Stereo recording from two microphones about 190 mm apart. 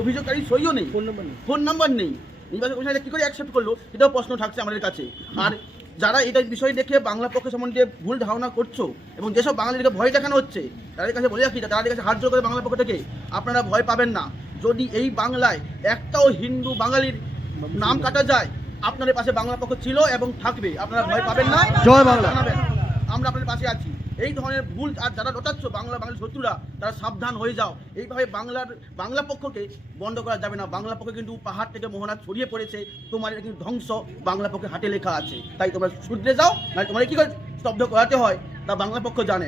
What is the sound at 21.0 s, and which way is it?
Speech, 15° right (ahead or behind).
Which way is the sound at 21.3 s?
Centre (ahead or behind).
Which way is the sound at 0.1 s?
5° left (ahead or behind).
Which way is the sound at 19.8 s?
5° left (ahead or behind).